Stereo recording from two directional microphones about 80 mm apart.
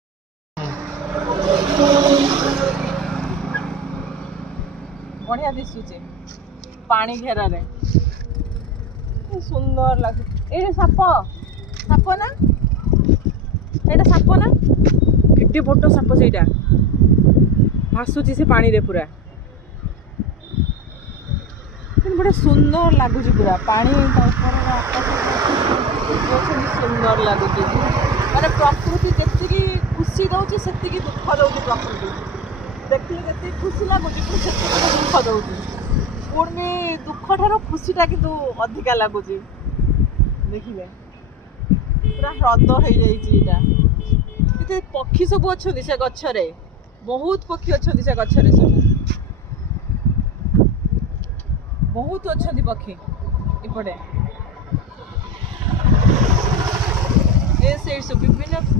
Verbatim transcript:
बढ़िया दिशुचे पानी घेर रे सुंदर लगे। ये साप साप ना एटा साप ना केटे बड़ साप से भासुची से पानी रे पूरा बड़े सुंदर लगुच पूरा पानी सुंदर लगुच माने प्रकृति जी खुशी दौर से दुख दौर प्रकृति देखिए जी खुशी लगुच दुख दौर पुणी दुख ठार खुशीटा किंतु अधिका लगुच देखिए पूरा ह्रद हो जाइए पक्षी सब अच्छा से गच्छरे बहुत पक्षी अच्छा से गच्छरे सब बहुत अच्छा पक्षी इपटे ये से विभिन्न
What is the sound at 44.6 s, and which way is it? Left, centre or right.
Speech, left.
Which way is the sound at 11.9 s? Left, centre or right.
Left.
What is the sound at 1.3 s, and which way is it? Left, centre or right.
Vehicle, right.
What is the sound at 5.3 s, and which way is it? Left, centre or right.
Speech, left.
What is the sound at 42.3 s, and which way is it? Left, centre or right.
Speech, left.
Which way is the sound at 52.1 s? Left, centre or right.
Right.